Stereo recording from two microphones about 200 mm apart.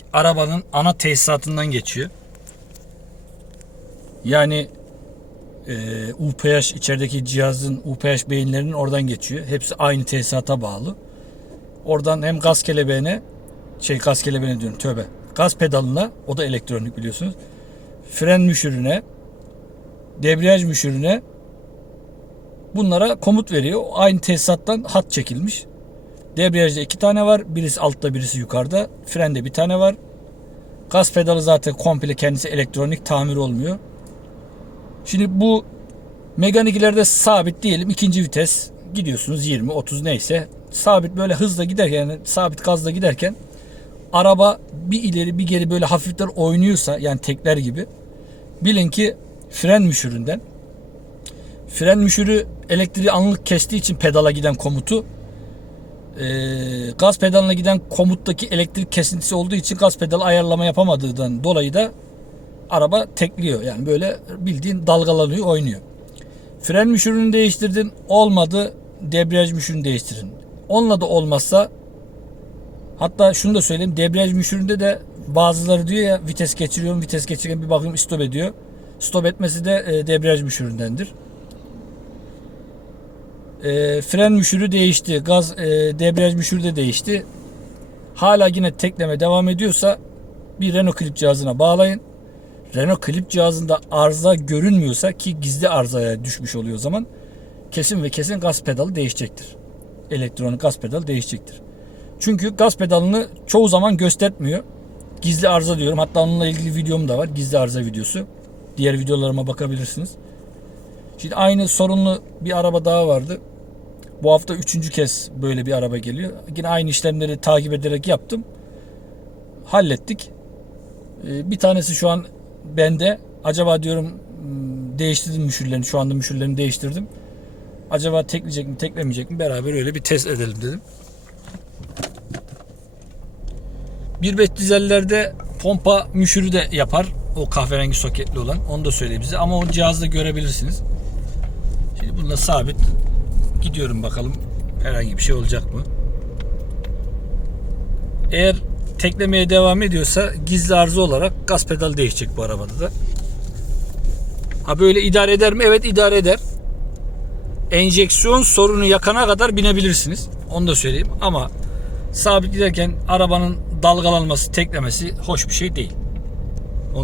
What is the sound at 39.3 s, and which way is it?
Speech, 10° left (ahead or behind).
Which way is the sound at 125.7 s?
10° left (ahead or behind).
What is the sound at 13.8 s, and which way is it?
A man's voice, 10° left (ahead or behind).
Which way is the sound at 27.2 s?
10° left (ahead or behind).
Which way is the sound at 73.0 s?
5° left (ahead or behind).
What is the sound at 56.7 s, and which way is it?
Speech, 5° left (ahead or behind).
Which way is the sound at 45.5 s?
5° left (ahead or behind).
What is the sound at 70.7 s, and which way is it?
Speech, 10° left (ahead or behind).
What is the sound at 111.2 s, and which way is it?
A man's voice, 10° left (ahead or behind).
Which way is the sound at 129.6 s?
45° left (ahead or behind).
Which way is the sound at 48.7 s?
10° left (ahead or behind).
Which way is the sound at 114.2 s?
10° left (ahead or behind).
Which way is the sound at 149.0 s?
5° right (ahead or behind).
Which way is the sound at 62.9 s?
5° left (ahead or behind).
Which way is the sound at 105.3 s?
10° left (ahead or behind).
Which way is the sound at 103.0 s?
10° left (ahead or behind).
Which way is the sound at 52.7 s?
10° left (ahead or behind).